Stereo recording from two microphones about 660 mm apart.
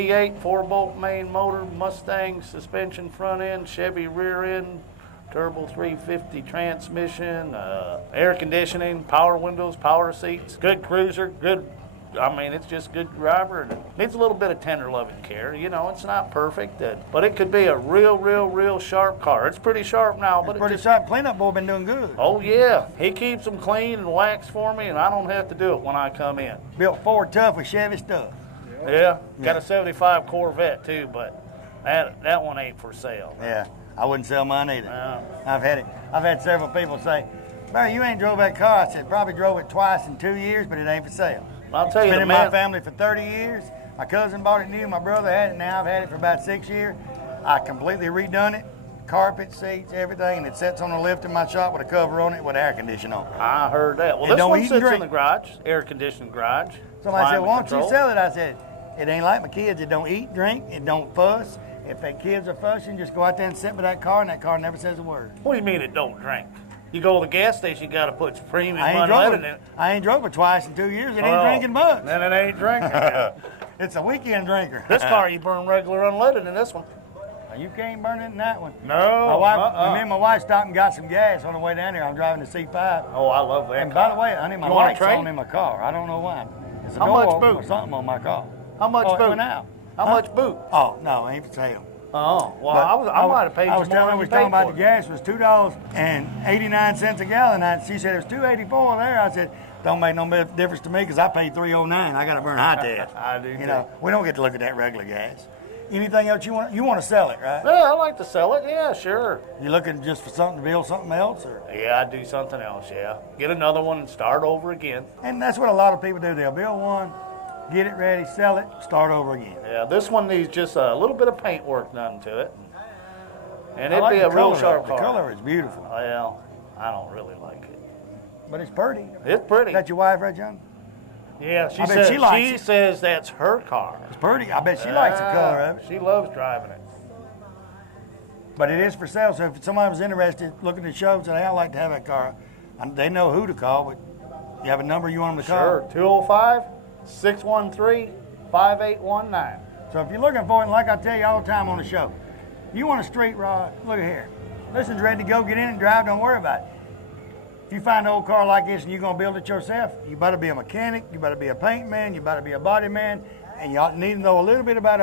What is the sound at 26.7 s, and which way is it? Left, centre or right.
Speech, left.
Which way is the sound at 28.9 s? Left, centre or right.
Right.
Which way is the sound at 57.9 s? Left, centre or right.
Left.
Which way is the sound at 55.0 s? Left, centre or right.
Right.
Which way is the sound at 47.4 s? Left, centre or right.
Left.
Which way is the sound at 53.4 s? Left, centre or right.
Right.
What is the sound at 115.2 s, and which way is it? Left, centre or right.
Speech, left.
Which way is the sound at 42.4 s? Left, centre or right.
Left.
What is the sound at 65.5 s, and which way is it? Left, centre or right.
Speech, right.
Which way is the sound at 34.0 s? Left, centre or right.
Left.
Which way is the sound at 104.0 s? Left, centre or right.
Left.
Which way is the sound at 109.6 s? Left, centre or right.
Left.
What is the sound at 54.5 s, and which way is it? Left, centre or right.
Speech, left.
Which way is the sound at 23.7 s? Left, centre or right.
Right.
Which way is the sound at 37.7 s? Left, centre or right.
Left.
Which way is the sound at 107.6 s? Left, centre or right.
Right.